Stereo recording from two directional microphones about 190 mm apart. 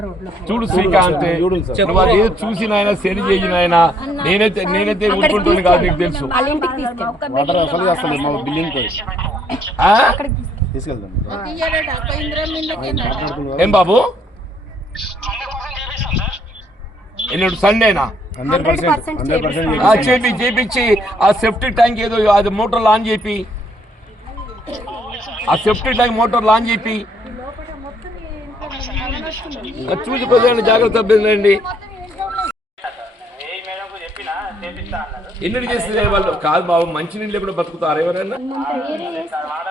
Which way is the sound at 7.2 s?
25° left (ahead or behind).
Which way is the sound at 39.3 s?
10° right (ahead or behind).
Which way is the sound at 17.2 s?
Centre (ahead or behind).